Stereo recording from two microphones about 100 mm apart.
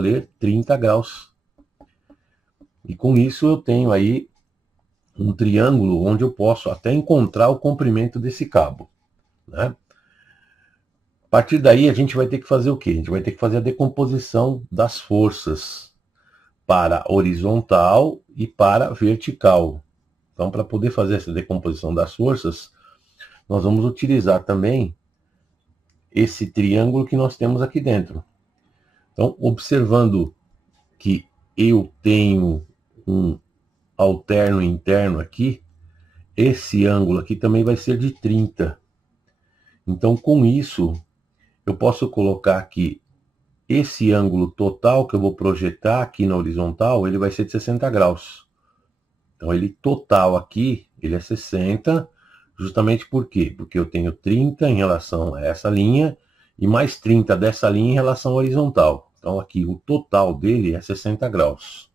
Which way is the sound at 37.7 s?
20° right (ahead or behind).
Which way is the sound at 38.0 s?
5° right (ahead or behind).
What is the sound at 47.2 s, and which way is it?
Speech, 15° right (ahead or behind).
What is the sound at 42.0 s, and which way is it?
Speech, centre (ahead or behind).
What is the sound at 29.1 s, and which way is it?
Speech, centre (ahead or behind).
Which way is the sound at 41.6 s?
5° right (ahead or behind).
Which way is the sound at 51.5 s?
5° right (ahead or behind).